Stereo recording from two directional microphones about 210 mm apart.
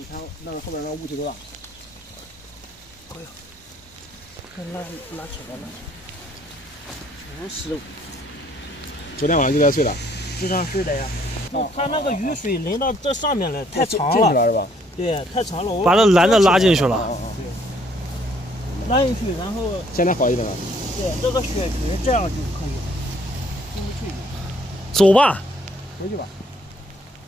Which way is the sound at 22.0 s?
35° left (ahead or behind).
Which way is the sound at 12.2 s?
40° left (ahead or behind).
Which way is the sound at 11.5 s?
35° left (ahead or behind).